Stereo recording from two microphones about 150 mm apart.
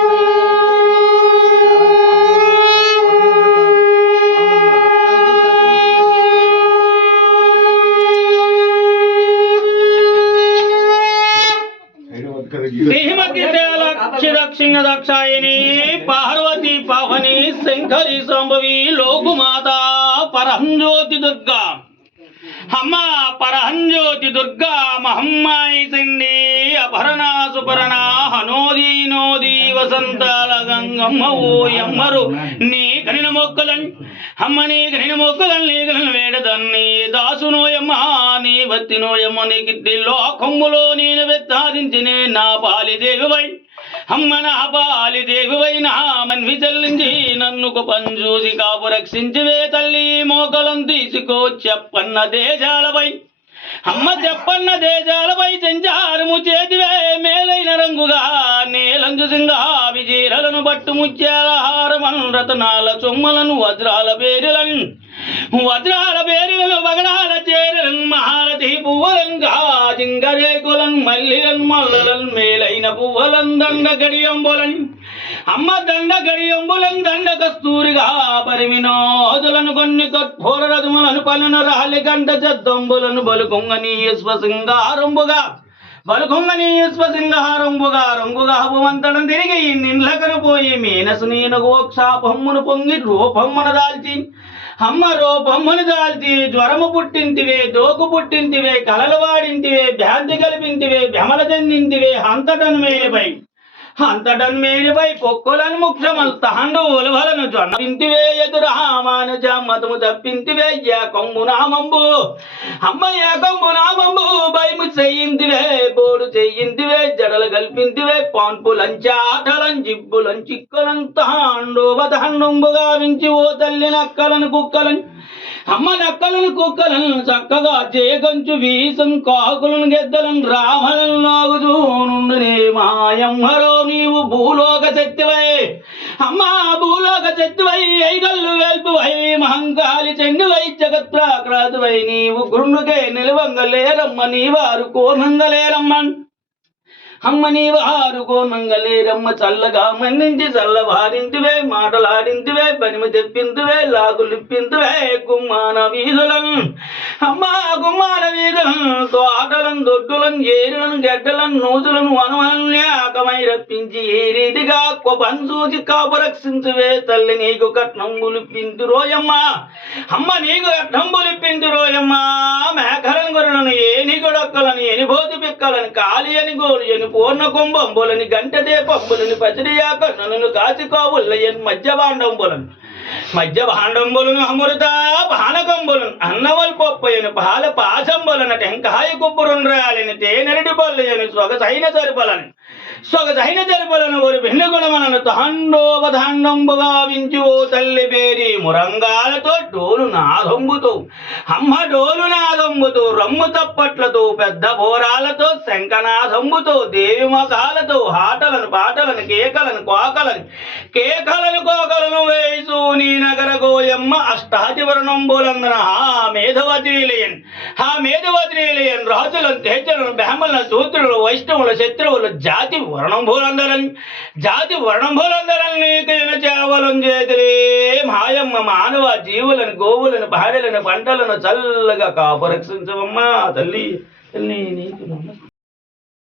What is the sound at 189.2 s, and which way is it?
A man's voice, 20° left (ahead or behind).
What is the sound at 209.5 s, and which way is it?
A man's voice, 10° left (ahead or behind).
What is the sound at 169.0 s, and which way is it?
A man's voice, 15° left (ahead or behind).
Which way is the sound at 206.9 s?
15° left (ahead or behind).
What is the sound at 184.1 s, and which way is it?
A man's voice, 20° left (ahead or behind).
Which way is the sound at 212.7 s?
10° left (ahead or behind).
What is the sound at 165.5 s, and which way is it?
A man's voice, 15° left (ahead or behind).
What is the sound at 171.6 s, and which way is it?
A man's voice, 15° left (ahead or behind).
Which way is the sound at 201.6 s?
15° left (ahead or behind).